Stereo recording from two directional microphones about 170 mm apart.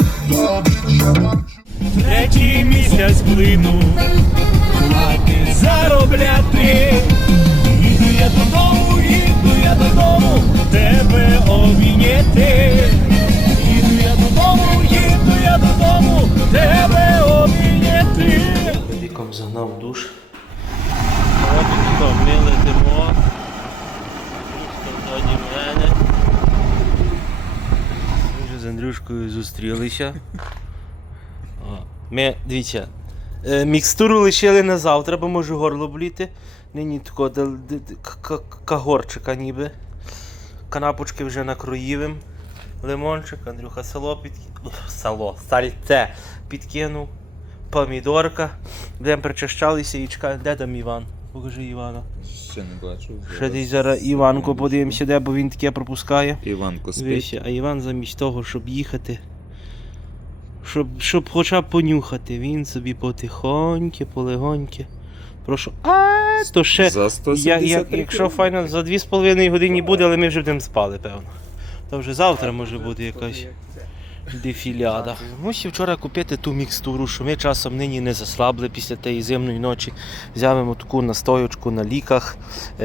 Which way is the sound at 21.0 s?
35° right (ahead or behind).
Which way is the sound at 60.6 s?
Centre (ahead or behind).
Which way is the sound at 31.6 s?
Centre (ahead or behind).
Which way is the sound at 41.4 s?
Centre (ahead or behind).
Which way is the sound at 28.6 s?
5° right (ahead or behind).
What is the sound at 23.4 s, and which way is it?
Vehicle, centre (ahead or behind).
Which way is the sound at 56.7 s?
Centre (ahead or behind).